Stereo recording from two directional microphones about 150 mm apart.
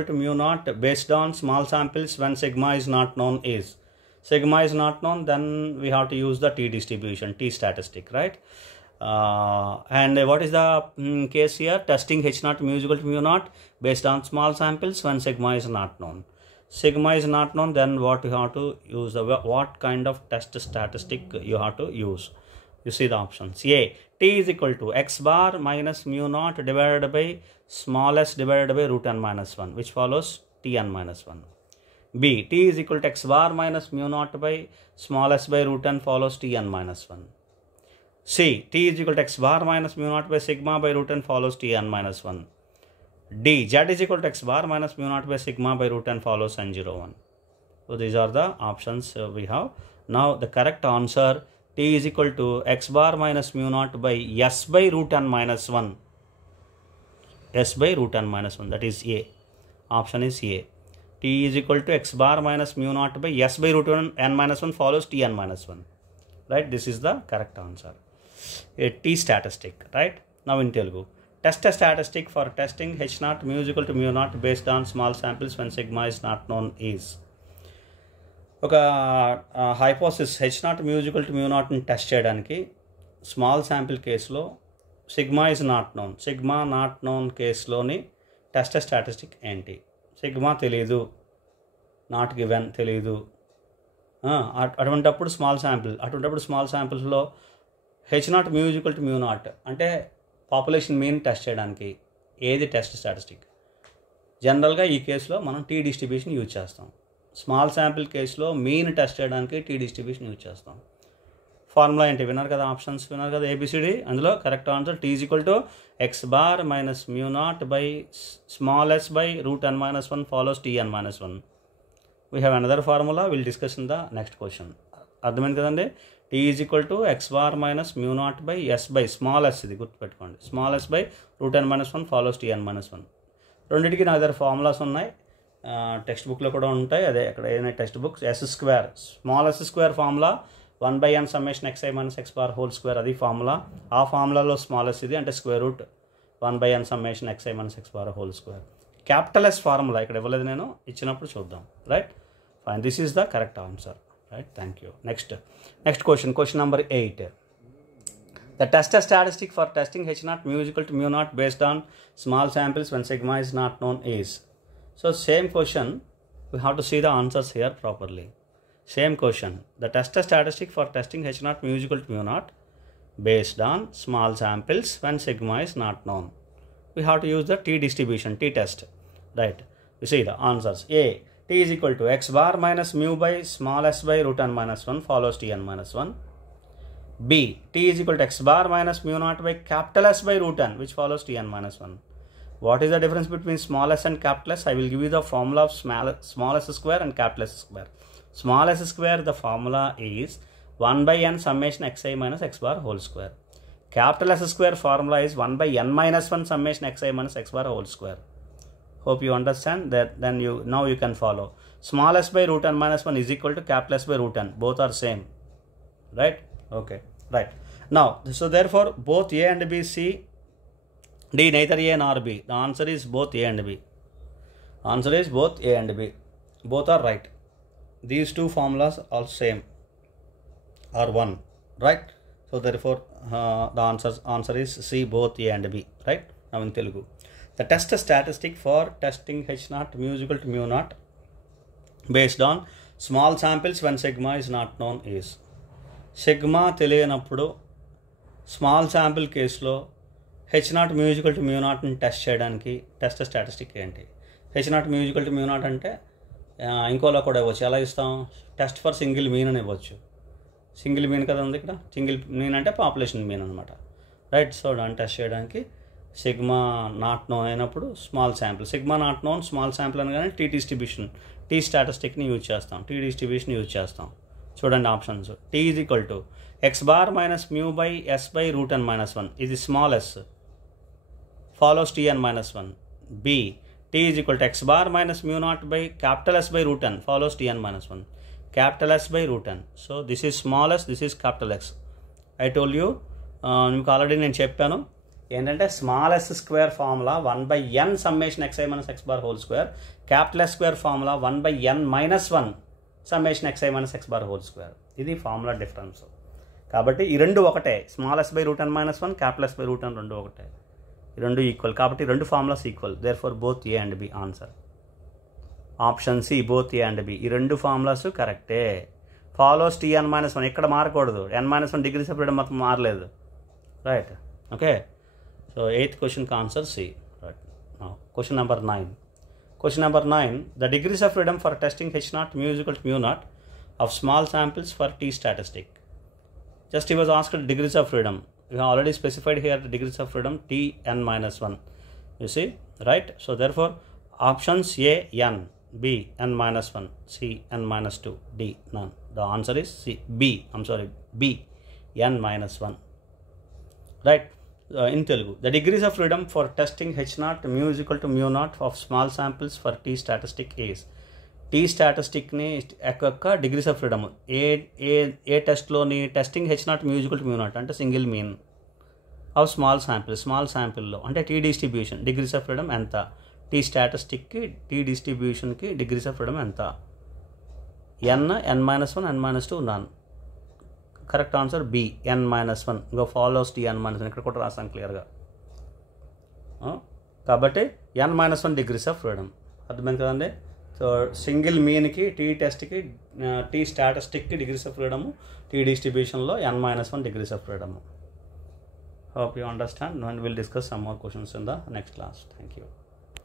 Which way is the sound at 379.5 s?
30° right (ahead or behind).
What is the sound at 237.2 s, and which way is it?
Speech, 50° right (ahead or behind).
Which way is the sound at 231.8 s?
45° right (ahead or behind).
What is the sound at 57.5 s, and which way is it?
Speech, 50° right (ahead or behind).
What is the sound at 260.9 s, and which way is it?
Speech, 40° right (ahead or behind).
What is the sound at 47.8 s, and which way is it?
Speech, 45° right (ahead or behind).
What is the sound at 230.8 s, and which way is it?
Speech, 55° right (ahead or behind).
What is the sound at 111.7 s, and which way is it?
Speech, 40° right (ahead or behind).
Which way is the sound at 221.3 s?
40° right (ahead or behind).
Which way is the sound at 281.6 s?
45° right (ahead or behind).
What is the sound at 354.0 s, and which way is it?
Speech, 40° right (ahead or behind).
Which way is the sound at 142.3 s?
35° right (ahead or behind).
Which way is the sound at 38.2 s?
45° right (ahead or behind).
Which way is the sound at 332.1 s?
35° right (ahead or behind).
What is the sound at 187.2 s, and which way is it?
Speech, 35° right (ahead or behind).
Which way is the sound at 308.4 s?
25° right (ahead or behind).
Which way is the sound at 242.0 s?
45° right (ahead or behind).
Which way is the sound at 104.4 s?
40° right (ahead or behind).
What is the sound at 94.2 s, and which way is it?
Speech, 40° right (ahead or behind).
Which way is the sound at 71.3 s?
45° right (ahead or behind).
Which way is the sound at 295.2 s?
25° right (ahead or behind).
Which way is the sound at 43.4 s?
45° right (ahead or behind).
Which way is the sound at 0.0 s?
45° right (ahead or behind).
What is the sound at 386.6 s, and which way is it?
Speech, 30° right (ahead or behind).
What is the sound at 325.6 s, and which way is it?
Speech, 55° right (ahead or behind).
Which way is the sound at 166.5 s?
35° right (ahead or behind).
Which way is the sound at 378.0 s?
30° right (ahead or behind).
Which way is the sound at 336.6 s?
45° right (ahead or behind).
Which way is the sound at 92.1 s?
40° right (ahead or behind).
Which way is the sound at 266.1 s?
45° right (ahead or behind).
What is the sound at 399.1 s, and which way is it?
Speech, 10° right (ahead or behind).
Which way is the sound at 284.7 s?
45° right (ahead or behind).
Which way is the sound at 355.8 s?
40° right (ahead or behind).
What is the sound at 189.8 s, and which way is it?
Speech, 35° right (ahead or behind).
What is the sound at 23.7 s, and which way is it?
Speech, 45° right (ahead or behind).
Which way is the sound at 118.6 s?
40° right (ahead or behind).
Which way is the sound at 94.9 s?
40° right (ahead or behind).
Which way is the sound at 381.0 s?
30° right (ahead or behind).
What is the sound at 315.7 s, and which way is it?
Speech, 15° right (ahead or behind).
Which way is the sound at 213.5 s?
30° right (ahead or behind).